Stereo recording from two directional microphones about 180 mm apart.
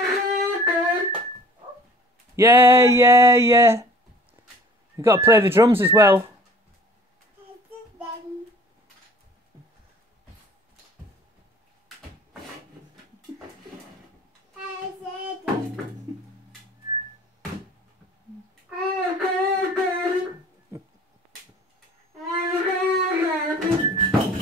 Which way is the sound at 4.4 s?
20° right (ahead or behind).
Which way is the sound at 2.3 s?
10° right (ahead or behind).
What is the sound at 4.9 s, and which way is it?
Speech, 15° right (ahead or behind).